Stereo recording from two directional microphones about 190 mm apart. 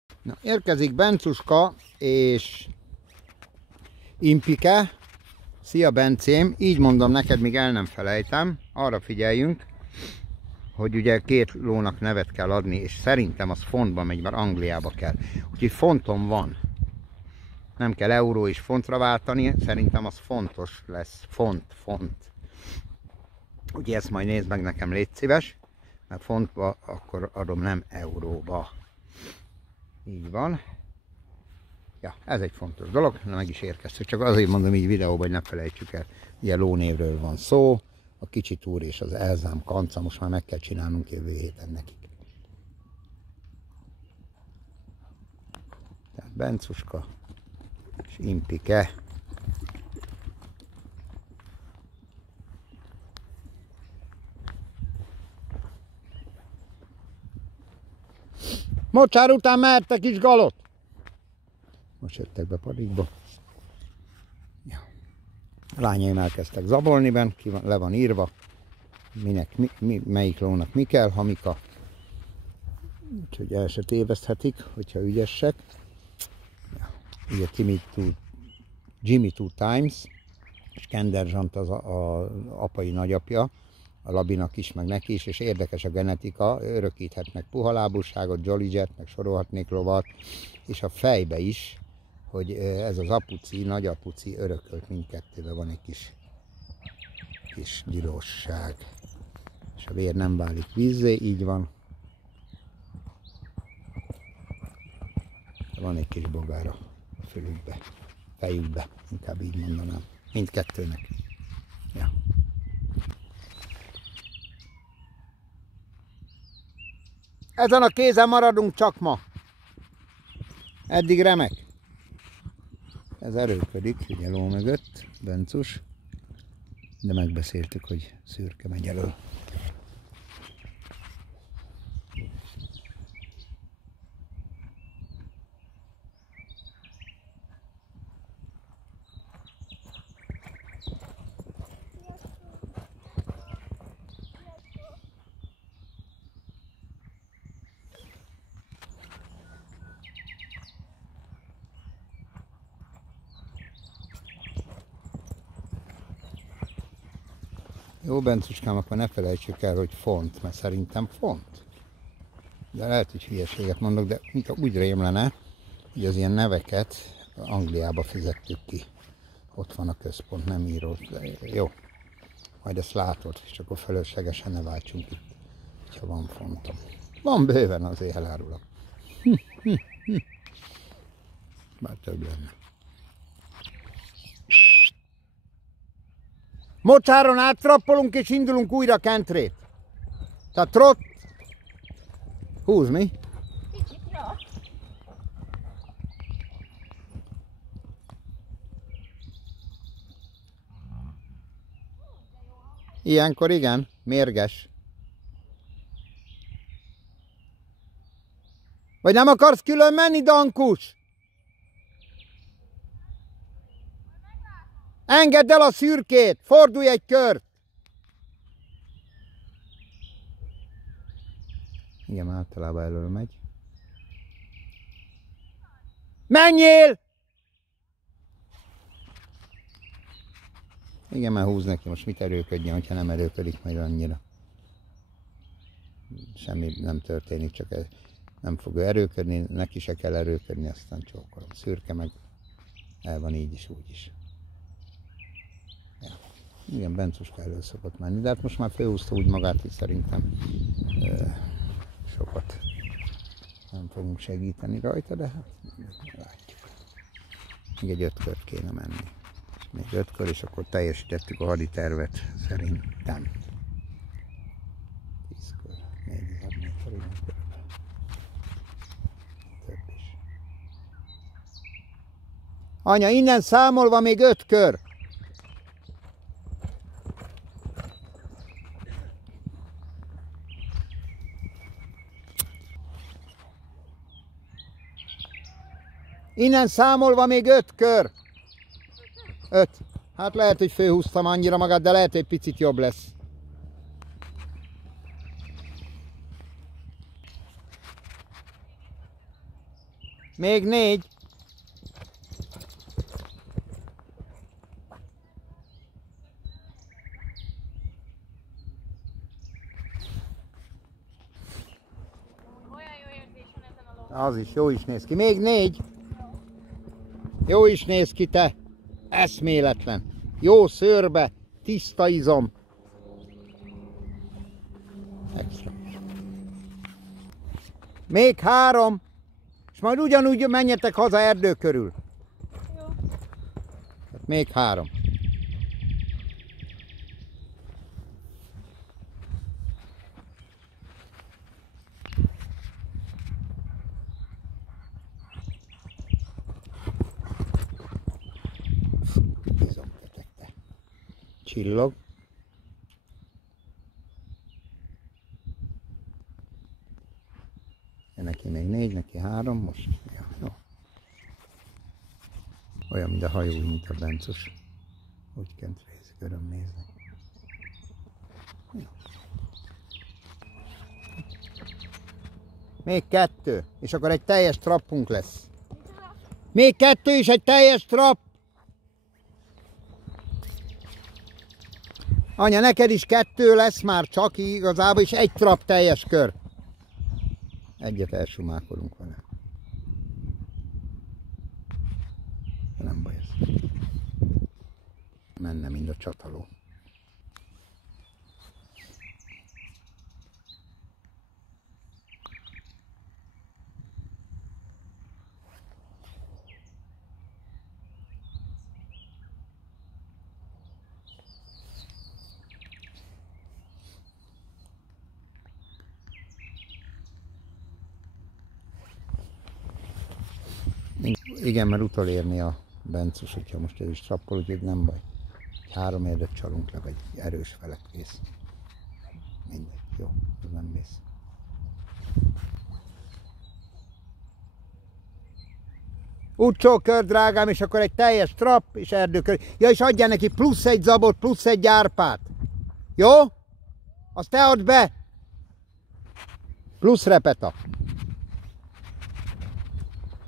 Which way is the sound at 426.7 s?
20° right (ahead or behind).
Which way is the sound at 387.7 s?
25° right (ahead or behind).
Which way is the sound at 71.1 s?
30° right (ahead or behind).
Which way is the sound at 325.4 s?
30° right (ahead or behind).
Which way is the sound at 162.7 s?
35° right (ahead or behind).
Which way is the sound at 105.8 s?
30° right (ahead or behind).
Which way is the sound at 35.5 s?
5° left (ahead or behind).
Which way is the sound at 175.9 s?
30° right (ahead or behind).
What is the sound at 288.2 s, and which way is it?
Chirp, 55° left (ahead or behind).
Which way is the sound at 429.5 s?
25° right (ahead or behind).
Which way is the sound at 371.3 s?
55° left (ahead or behind).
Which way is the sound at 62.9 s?
35° right (ahead or behind).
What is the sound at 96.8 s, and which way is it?
Bird, 60° left (ahead or behind).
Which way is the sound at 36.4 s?
25° right (ahead or behind).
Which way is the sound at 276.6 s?
5° right (ahead or behind).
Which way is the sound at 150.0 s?
55° left (ahead or behind).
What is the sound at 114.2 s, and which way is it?
Bird, 50° left (ahead or behind).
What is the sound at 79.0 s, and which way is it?
Speech, 30° right (ahead or behind).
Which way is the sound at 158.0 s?
30° right (ahead or behind).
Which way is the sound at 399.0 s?
55° left (ahead or behind).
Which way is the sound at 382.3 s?
15° right (ahead or behind).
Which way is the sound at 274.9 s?
55° left (ahead or behind).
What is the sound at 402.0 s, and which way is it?
Bird, 55° left (ahead or behind).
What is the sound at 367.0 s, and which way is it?
Bird, 55° left (ahead or behind).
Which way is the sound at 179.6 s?
35° right (ahead or behind).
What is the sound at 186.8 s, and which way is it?
Speech, 15° right (ahead or behind).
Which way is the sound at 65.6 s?
20° right (ahead or behind).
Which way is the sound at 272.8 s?
20° right (ahead or behind).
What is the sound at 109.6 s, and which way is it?
Speech, 35° right (ahead or behind).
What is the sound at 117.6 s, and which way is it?
Speech, 10° right (ahead or behind).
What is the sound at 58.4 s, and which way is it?
Speech, 20° right (ahead or behind).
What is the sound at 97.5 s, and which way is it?
Speech, 25° right (ahead or behind).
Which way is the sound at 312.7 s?
5° left (ahead or behind).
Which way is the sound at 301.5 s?
55° left (ahead or behind).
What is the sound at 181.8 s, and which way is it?
Speech, 20° right (ahead or behind).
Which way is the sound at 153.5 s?
60° left (ahead or behind).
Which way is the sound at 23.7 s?
Centre (ahead or behind).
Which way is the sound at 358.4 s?
20° right (ahead or behind).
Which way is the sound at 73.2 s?
25° right (ahead or behind).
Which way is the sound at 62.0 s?
30° right (ahead or behind).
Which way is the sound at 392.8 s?
15° right (ahead or behind).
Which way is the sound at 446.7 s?
30° right (ahead or behind).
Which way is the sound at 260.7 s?
15° right (ahead or behind).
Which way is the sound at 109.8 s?
25° right (ahead or behind).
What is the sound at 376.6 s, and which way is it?
A man's voice, 30° right (ahead or behind).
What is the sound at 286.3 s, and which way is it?
Speech, 20° right (ahead or behind).